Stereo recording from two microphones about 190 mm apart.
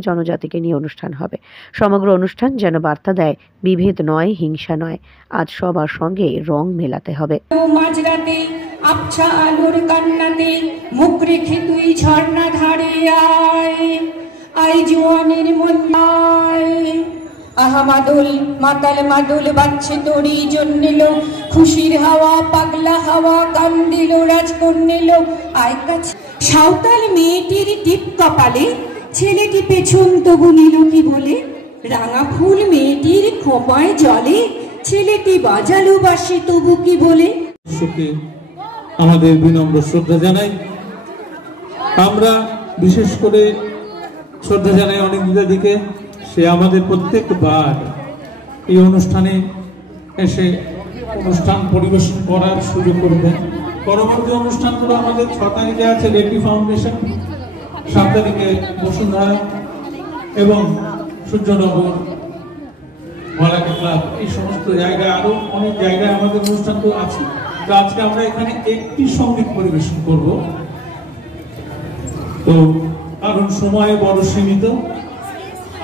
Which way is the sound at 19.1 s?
20° left (ahead or behind).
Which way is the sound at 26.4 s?
55° left (ahead or behind).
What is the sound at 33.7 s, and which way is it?
Music, 60° left (ahead or behind).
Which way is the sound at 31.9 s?
55° left (ahead or behind).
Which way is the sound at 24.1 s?
30° left (ahead or behind).